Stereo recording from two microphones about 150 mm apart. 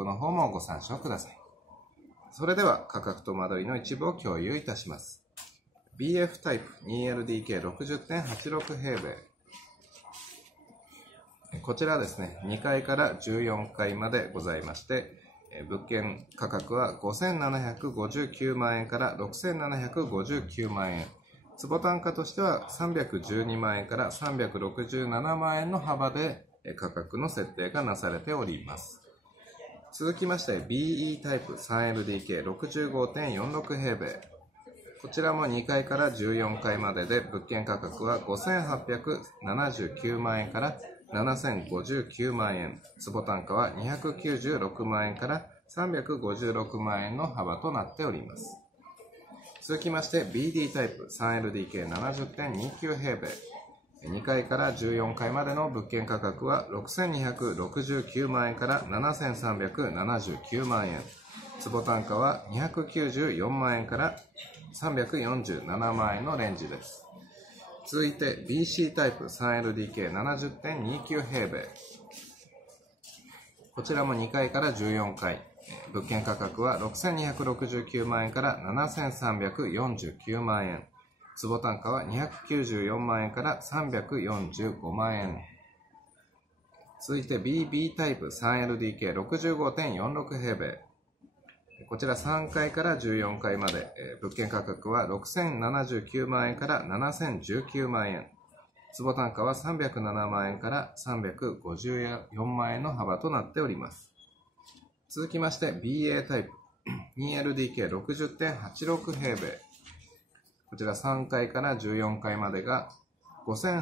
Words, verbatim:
の方もご参照ください。それでは価格と間取りの一部を共有いたします。ビーエフ タイプ にエルディーケーろくじゅってんはちろく 平米。こちらですね、にかいからじゅうよんかいまでございまして、物件価格はごせんななひゃくごじゅうきゅうまんえんからろくせんななひゃくごじゅうきゅうまんえん。坪単価としてはさんびゃくじゅうにまんえんからさんびゃくろくじゅうななまんえんの幅で価格の設定がなされております。続きまして ビーイー タイプ さんエルディーケーろくじゅうごてんよんろく 平米。こちらもにかいからじゅうよんかいまでで物件価格はごせんはっぴゃくななじゅうきゅうまんえんからななせんごじゅうきゅうまんえん。坪単価はにひゃくきゅうじゅうろくまんえんからさんびゃくごじゅうろくまんえんの幅となっております。続きまして ビーディー タイプ さんエルディーケーななじゅってんにきゅう 平米。にかいからじゅうよんかいまでの物件価格はろくせんにひゃくろくじゅうきゅうまんえんからななせんさんびゃくななじゅうきゅうまんえん。坪単価はにひゃくきゅうじゅうよんまんえんからさんびゃくよんじゅうななまんえんのレンジです。続いて ビーシー タイプ さんエルディーケーななじゅってんにきゅう 平米。こちらもにかいからじゅうよんかい。物件価格はろくせんにひゃくろくじゅうきゅうまんえんからななせんさんびゃくよんじゅうきゅうまんえん。坪単価はにひゃくきゅうじゅうよんまんえんからさんびゃくよんじゅうごまんえん。続いて ビービー タイプ さんエルディーケーろくじゅうごてんよんろく 平米。こちらさんかいからじゅうよんかいまで、物件価格はろくせんななじゅうきゅうまんえんからななせんじゅうきゅうまんえん。坪単価はさんびゃくななまんえんからさんびゃくごじゅうよんまんえんの幅となっております。続きまして ビーエー タイプ にエルディーケーろくじゅってんはちろく 平米。こちらさんかいからじゅうよんかいまでがごせん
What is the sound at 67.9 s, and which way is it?
Speech, 20° right (ahead or behind).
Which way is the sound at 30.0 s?
25° right (ahead or behind).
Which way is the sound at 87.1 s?
25° right (ahead or behind).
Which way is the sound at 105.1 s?
25° right (ahead or behind).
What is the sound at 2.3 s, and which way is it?
Speech, 25° right (ahead or behind).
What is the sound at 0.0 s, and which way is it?
Speech, 20° right (ahead or behind).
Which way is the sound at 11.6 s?
20° right (ahead or behind).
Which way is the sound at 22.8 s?
20° right (ahead or behind).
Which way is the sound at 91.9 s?
20° right (ahead or behind).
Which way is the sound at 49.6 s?
15° right (ahead or behind).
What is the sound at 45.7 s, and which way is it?
Speech, 20° right (ahead or behind).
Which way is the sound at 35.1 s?
20° right (ahead or behind).